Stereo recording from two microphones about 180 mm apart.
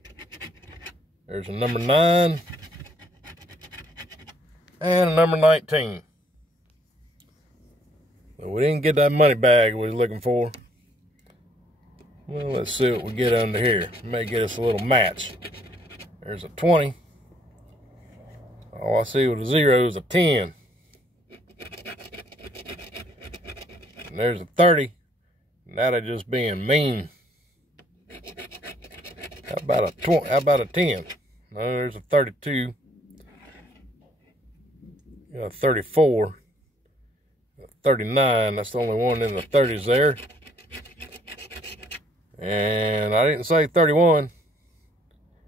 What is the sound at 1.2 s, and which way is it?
Speech, 35° right (ahead or behind).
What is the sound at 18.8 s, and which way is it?
Speech, 45° right (ahead or behind).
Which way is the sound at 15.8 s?
30° right (ahead or behind).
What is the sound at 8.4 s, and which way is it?
Speech, 35° right (ahead or behind).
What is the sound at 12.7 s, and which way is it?
Speech, 30° right (ahead or behind).